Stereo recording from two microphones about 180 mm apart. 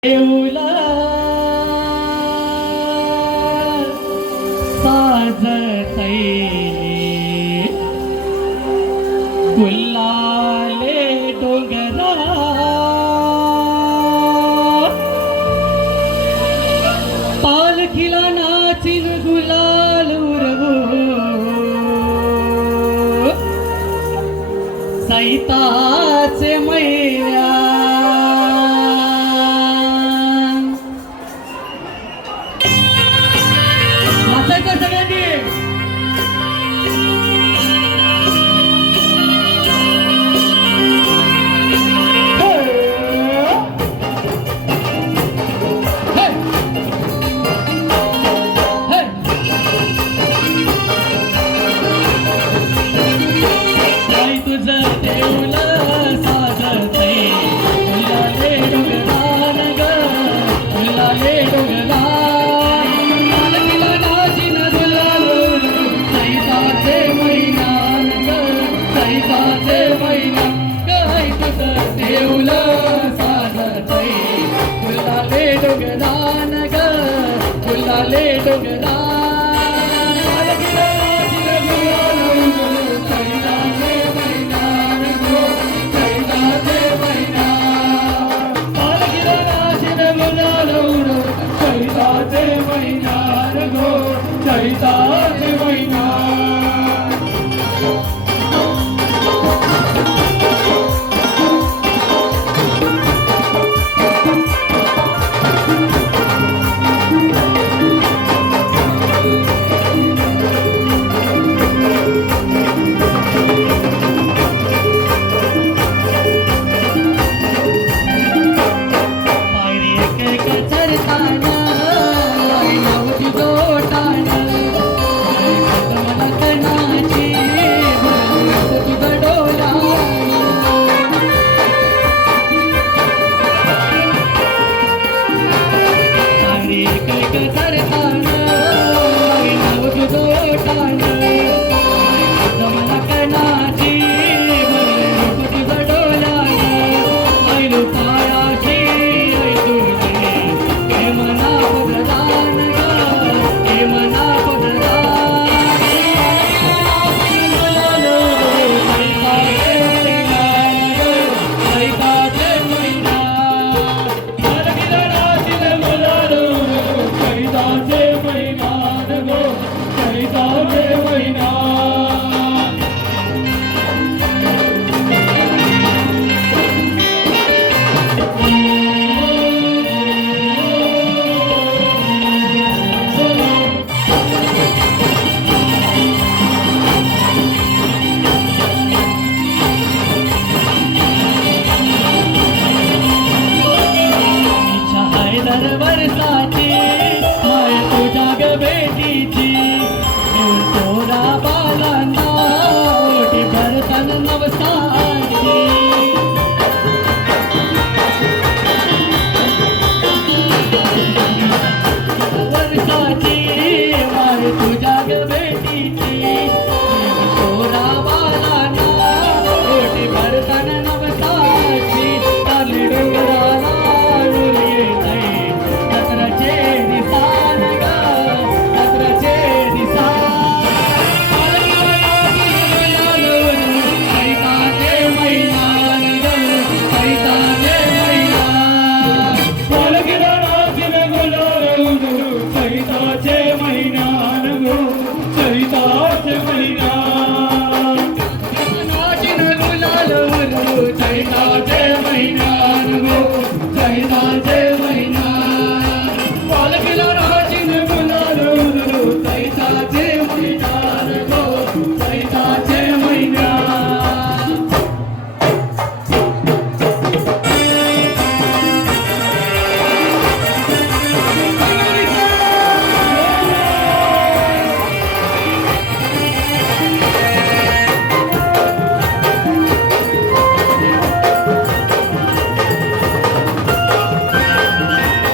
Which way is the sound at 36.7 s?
55° right (ahead or behind).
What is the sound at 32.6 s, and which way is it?
Music, 60° right (ahead or behind).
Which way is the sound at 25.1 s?
60° right (ahead or behind).